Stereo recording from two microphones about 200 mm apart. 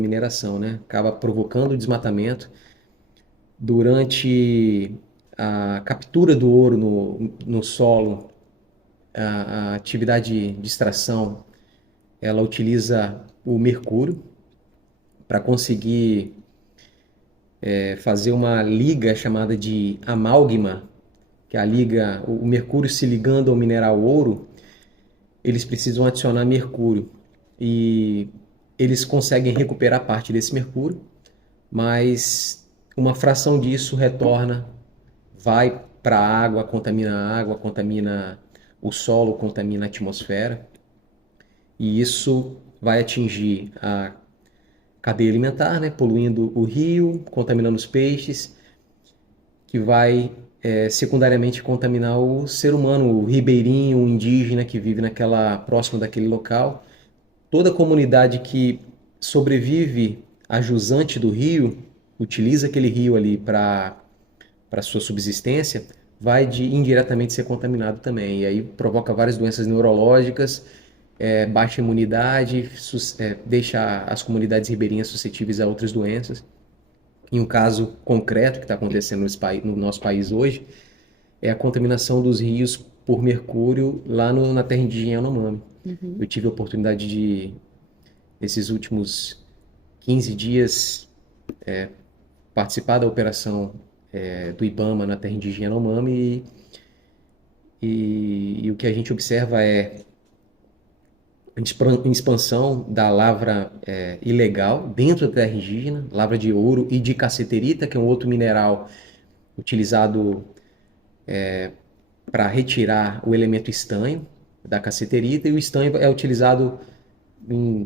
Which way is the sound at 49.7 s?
55° right (ahead or behind).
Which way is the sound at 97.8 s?
55° right (ahead or behind).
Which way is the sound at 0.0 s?
50° right (ahead or behind).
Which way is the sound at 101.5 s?
55° right (ahead or behind).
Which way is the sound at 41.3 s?
55° right (ahead or behind).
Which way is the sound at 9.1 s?
50° right (ahead or behind).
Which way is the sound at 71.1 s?
50° right (ahead or behind).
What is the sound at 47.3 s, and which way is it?
Speech, 50° right (ahead or behind).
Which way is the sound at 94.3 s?
55° right (ahead or behind).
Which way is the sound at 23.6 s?
55° right (ahead or behind).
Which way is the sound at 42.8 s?
55° right (ahead or behind).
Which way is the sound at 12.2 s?
55° right (ahead or behind).